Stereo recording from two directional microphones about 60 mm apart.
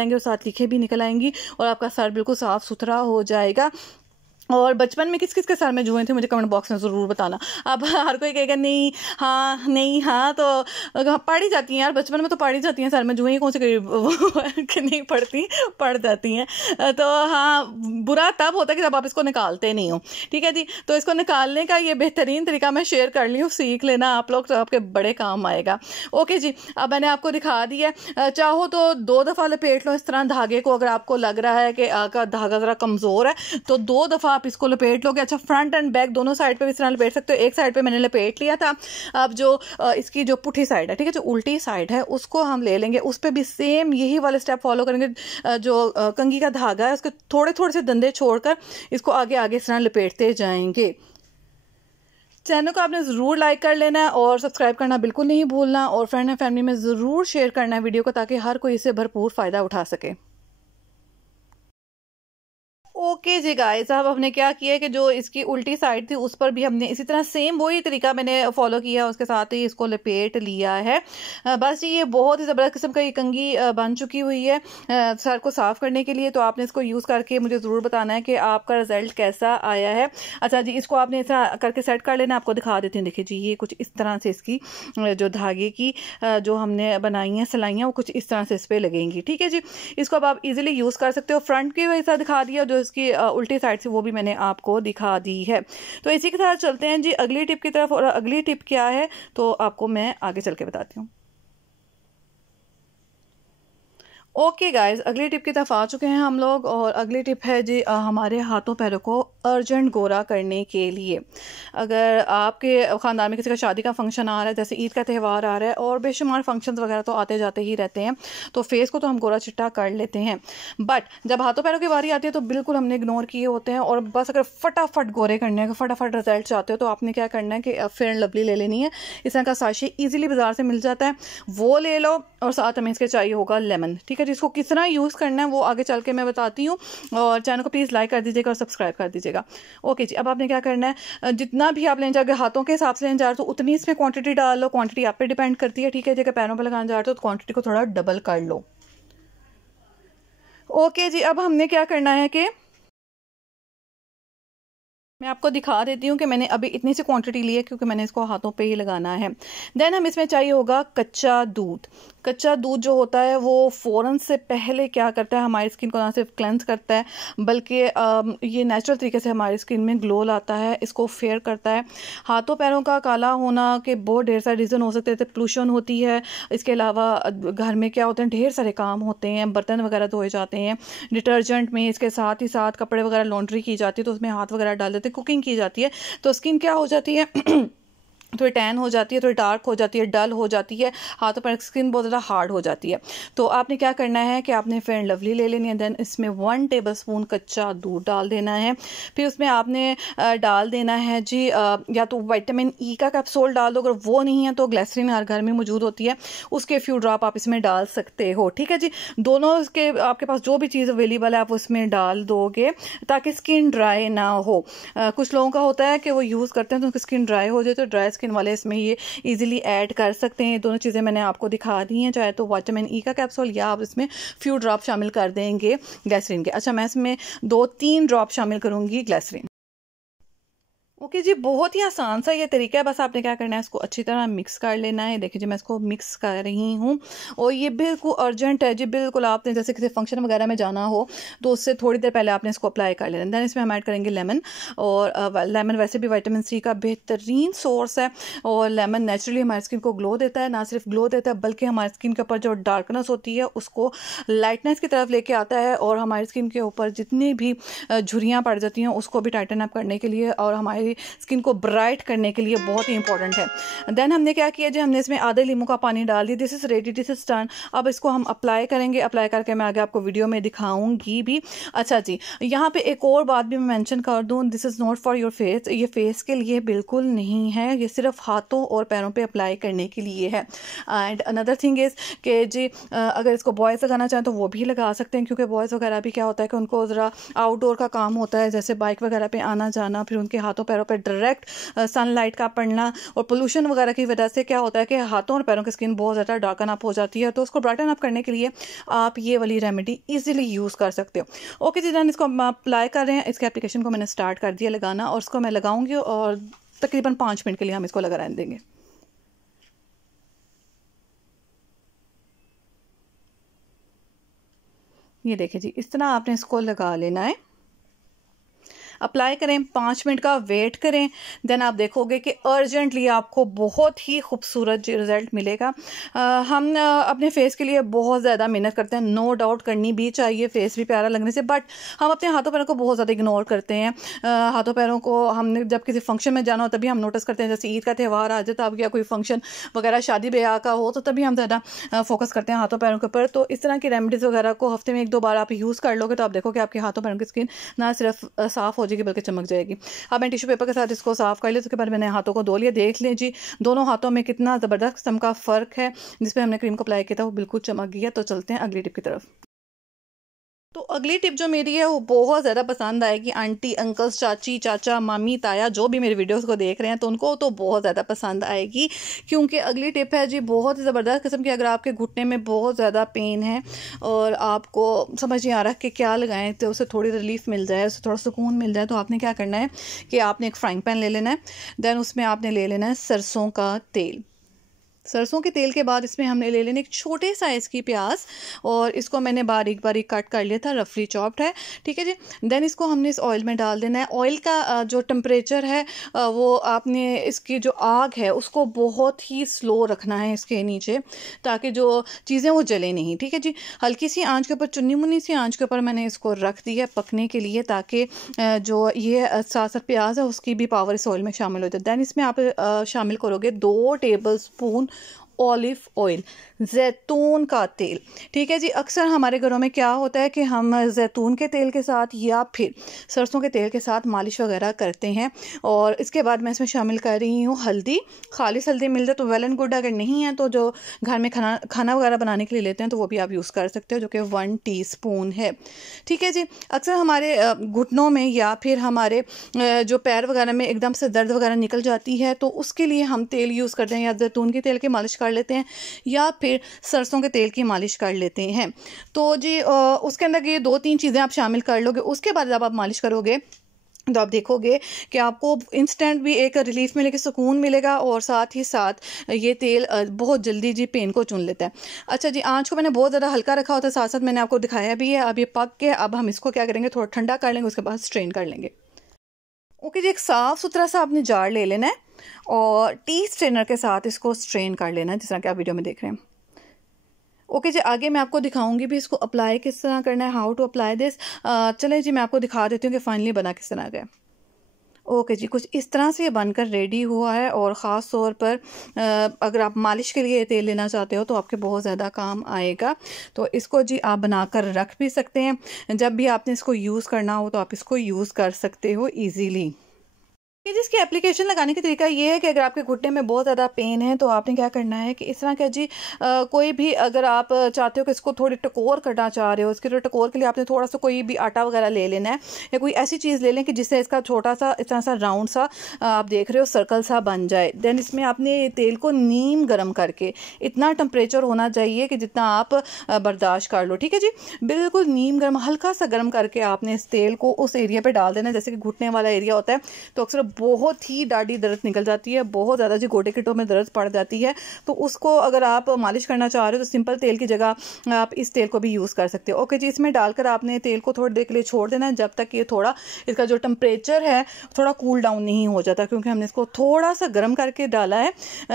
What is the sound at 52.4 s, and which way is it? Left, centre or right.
Speech, right.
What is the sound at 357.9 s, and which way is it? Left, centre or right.
Speech, right.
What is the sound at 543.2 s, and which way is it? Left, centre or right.
A woman's voice, centre.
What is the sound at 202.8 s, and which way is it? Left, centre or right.
Speech, centre.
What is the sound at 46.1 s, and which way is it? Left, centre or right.
A woman's voice, right.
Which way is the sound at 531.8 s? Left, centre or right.
Right.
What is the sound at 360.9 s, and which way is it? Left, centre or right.
A woman's voice, centre.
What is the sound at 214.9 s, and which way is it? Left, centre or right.
Speech, right.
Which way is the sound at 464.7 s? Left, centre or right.
Centre.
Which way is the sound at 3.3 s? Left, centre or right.
Right.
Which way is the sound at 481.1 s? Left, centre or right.
Centre.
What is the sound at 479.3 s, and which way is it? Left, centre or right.
Speech, right.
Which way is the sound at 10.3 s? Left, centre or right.
Centre.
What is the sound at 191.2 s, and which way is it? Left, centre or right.
Speech, centre.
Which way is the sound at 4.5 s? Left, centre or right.
Centre.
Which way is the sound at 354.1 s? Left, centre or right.
Right.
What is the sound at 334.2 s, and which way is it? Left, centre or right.
Speech, centre.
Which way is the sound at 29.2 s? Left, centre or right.
Right.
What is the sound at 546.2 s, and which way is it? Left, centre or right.
Speech, right.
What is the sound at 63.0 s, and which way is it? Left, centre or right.
Speech, centre.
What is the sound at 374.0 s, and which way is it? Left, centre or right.
Speech, centre.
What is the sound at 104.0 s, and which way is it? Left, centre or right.
A woman's voice, right.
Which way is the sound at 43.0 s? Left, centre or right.
Centre.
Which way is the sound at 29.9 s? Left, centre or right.
Right.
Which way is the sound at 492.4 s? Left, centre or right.
Centre.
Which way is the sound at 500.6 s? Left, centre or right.
Right.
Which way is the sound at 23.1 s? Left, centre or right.
Right.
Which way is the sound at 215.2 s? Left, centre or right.
Centre.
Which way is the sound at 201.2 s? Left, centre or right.
Centre.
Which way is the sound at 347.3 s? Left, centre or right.
Right.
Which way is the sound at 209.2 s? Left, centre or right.
Centre.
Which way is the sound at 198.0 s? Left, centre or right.
Right.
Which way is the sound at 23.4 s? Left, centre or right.
Right.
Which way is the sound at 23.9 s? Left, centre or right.
Right.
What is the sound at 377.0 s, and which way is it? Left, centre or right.
Speech, centre.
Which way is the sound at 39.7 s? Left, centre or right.
Right.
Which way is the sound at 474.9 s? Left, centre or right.
Left.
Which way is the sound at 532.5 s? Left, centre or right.
Right.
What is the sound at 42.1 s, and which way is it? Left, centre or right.
A woman's voice, centre.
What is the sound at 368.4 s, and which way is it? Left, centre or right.
A woman's voice, centre.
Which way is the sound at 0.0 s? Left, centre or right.
Right.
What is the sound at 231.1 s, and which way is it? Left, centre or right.
Speech, right.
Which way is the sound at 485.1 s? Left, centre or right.
Centre.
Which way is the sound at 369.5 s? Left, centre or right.
Right.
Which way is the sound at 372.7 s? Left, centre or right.
Right.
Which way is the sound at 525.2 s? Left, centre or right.
Centre.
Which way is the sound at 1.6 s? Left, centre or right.
Centre.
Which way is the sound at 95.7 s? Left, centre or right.
Right.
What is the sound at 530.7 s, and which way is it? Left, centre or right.
Speech, right.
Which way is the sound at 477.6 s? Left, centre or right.
Centre.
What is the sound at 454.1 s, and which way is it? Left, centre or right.
A woman's voice, centre.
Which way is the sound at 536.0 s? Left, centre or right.
Right.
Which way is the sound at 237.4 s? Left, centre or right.
Centre.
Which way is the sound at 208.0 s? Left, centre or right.
Right.